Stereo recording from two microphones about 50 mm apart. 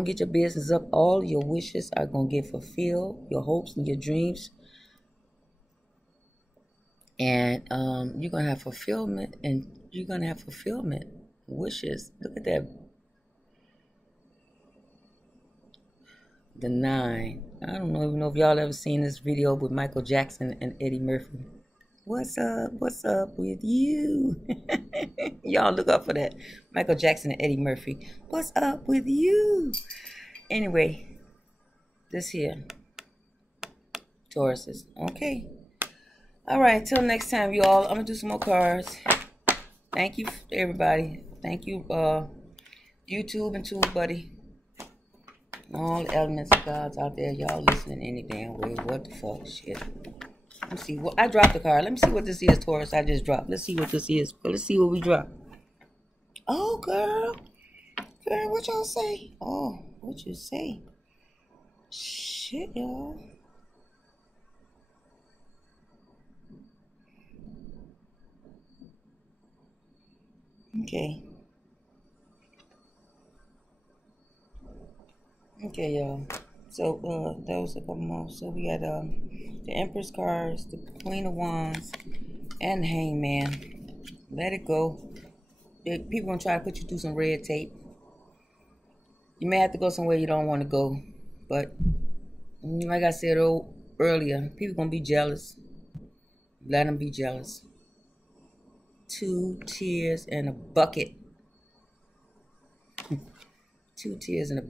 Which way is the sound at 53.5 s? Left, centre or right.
Centre.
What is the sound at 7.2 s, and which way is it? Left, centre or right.
Speech, centre.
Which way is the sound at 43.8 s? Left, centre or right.
Centre.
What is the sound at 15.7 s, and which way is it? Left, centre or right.
Speech, centre.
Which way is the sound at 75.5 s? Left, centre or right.
Centre.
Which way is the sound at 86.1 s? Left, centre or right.
Centre.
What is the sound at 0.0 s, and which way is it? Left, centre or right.
Speech, centre.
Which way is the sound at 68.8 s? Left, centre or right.
Centre.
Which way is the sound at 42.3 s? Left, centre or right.
Centre.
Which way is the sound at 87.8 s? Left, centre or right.
Centre.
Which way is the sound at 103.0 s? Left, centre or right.
Centre.